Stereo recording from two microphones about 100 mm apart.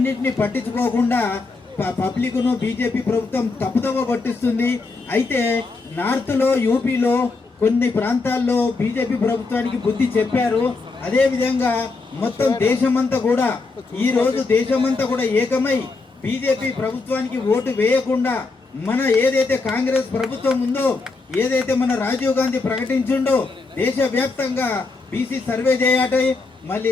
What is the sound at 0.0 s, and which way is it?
A man's voice, 20° left (ahead or behind).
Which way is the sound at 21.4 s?
20° left (ahead or behind).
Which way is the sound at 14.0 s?
20° left (ahead or behind).